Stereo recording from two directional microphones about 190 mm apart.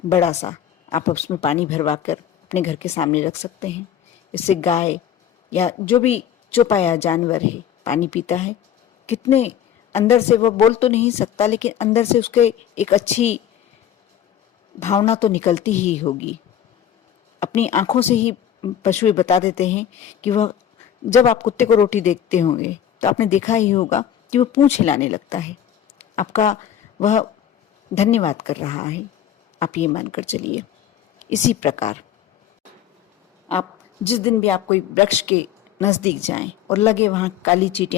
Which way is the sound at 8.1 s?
35° left (ahead or behind).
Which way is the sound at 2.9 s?
35° left (ahead or behind).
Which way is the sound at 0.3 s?
35° left (ahead or behind).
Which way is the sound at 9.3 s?
35° left (ahead or behind).